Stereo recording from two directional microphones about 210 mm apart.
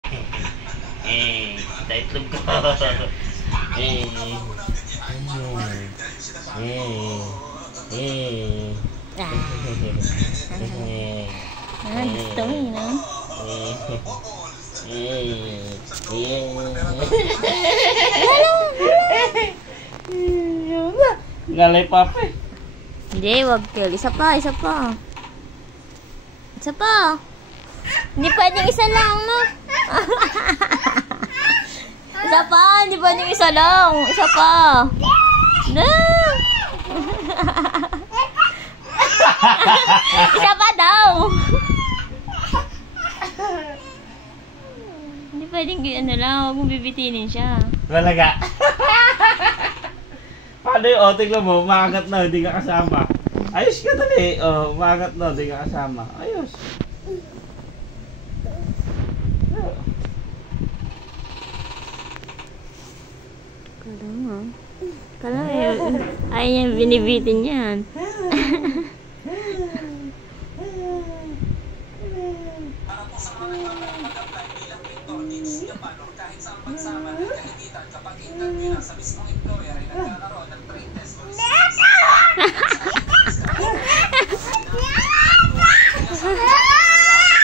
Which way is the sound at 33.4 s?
Centre (ahead or behind).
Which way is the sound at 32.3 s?
20° right (ahead or behind).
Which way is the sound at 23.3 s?
5° right (ahead or behind).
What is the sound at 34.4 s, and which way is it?
A child's voice, centre (ahead or behind).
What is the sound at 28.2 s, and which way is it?
A child's voice, 5° right (ahead or behind).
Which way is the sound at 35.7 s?
10° right (ahead or behind).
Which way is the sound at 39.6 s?
5° right (ahead or behind).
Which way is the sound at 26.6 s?
5° right (ahead or behind).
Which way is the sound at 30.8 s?
15° right (ahead or behind).